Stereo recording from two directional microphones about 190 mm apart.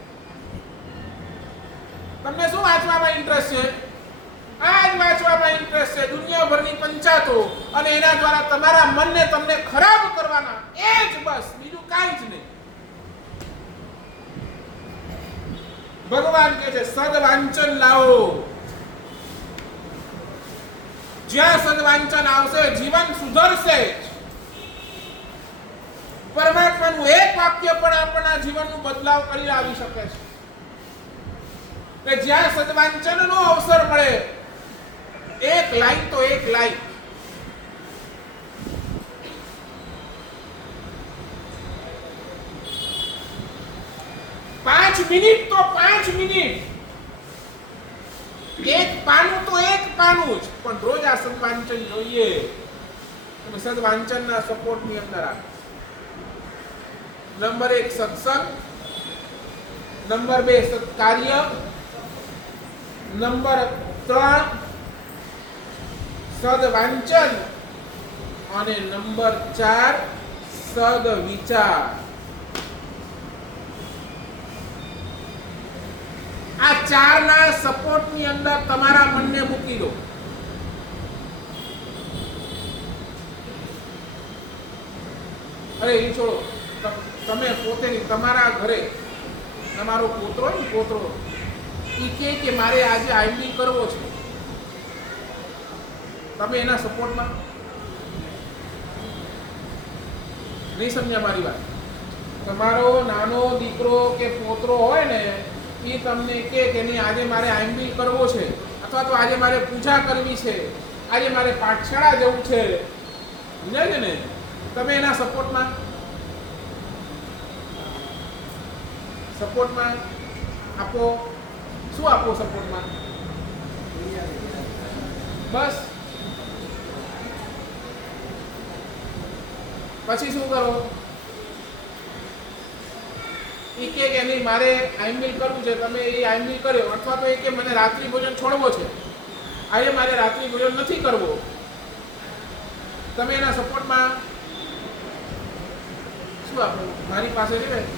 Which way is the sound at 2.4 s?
20° left (ahead or behind).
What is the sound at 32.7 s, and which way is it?
Speech, 20° left (ahead or behind).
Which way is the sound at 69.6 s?
20° left (ahead or behind).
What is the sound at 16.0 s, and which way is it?
A man's voice, 20° left (ahead or behind).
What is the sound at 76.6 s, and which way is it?
Speech, 20° left (ahead or behind).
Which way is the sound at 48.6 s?
20° left (ahead or behind).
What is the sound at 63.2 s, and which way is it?
A woman's voice, 20° left (ahead or behind).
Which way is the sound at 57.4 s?
15° left (ahead or behind).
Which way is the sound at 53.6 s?
20° left (ahead or behind).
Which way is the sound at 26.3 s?
15° left (ahead or behind).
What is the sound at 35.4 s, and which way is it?
Speech, 20° left (ahead or behind).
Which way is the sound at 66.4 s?
20° left (ahead or behind).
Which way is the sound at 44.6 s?
20° left (ahead or behind).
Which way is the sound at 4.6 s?
20° left (ahead or behind).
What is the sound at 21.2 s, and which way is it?
Speech, 20° left (ahead or behind).